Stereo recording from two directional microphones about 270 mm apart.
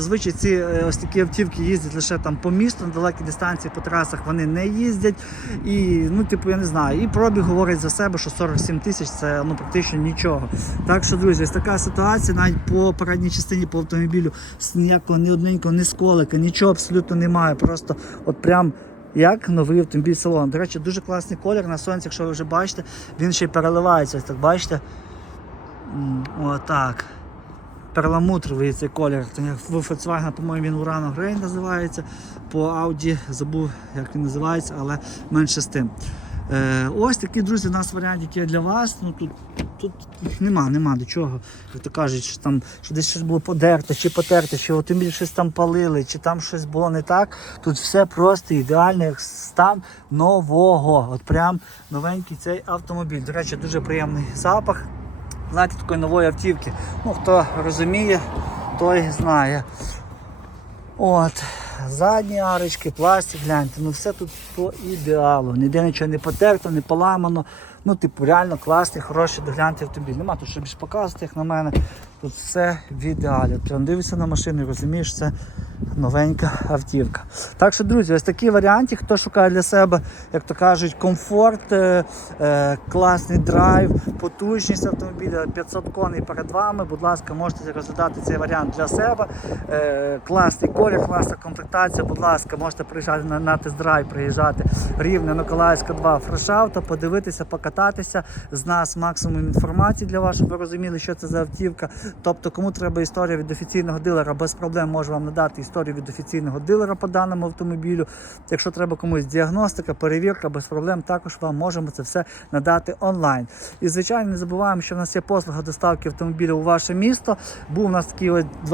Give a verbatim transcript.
Зазвичай ці ось такі автівки їздять лише там по місту, на далекі дистанції, по трасах вони не їздять. І, ну, типу, я не знаю, і пробіг говорить за себе, що сорок сім тисяч це, ну, практично нічого. Так що, друзі, ось така ситуація, навіть по передній частині по автомобілю ніякого, ні одненького, ні сколика, нічого абсолютно немає, просто от прям як новий автомобіль салон. До речі, дуже класний колір на сонці, якщо ви вже бачите, він ще й переливається, ось так, бачите? Отак. Перламутровий цей колір. В Volkswagen, по-моєму, він Urano Grey називається, по Audi забув, як він називається, але менше з тим. Е, ось такі, друзі, у нас варіантики є для вас. Ну, тут, тут нема, нема до чого. Як то кажуть, що, там, що десь щось було подерто, чи потерто, чи автомобіль щось там палили, чи там щось було не так. Тут все просто ідеально, як стан нового. От прям новенький цей автомобіль. До речі, дуже приємний запах. Знаєте, такої нової автівки. Ну, хто розуміє, той знає. От. Задні арочки, пластик, гляньте, ну все тут по ідеалу. Ніде нічого не потерто, не поламано. Ну, типу, реально класний, хороший, доглянутий автомобіль. Нема тут що більше показувати, як на мене. Тут все в ідеалі. Прям дивишся на машину і розумієш, це новенька автівка. Так що, друзі, ось такі варіанти, хто шукає для себе, як то кажуть, комфорт, е, е, класний драйв, потужність автомобіля, п'ятсот коней перед вами, будь ласка, можете розглядати цей варіант для себе. Е, класний колір, класна комплектація, будь ласка, можете приїжджати на, на тест-драйв, приїжджати Рівне, Миколаївська, два, Фрешавто, подивитися, покататися, з нас максимум інформації для вас, щоб ви розуміли, що це за автівка. Тобто, кому треба історія від офіційного дилера, без проблем можу вам надати історію від офіційного дилера по даному автомобілю. Якщо треба комусь діагностика, перевірка, без проблем, також вам можемо це все надати онлайн. І, звичайно, не забуваємо, що в нас є послуга доставки автомобіля у ваше місто. Був у нас такий ось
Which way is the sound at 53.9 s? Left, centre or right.
Centre.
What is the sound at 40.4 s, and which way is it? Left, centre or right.
Speech, centre.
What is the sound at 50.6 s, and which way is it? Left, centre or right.
Speech, centre.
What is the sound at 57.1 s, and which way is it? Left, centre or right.
Speech, left.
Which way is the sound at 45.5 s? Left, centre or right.
Centre.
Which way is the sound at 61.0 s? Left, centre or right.
Left.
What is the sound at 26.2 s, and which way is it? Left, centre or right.
Speech, centre.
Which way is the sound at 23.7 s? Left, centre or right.
Centre.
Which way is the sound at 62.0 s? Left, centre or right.
Centre.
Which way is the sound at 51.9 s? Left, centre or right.
Left.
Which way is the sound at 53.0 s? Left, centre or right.
Centre.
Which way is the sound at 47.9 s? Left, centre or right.
Centre.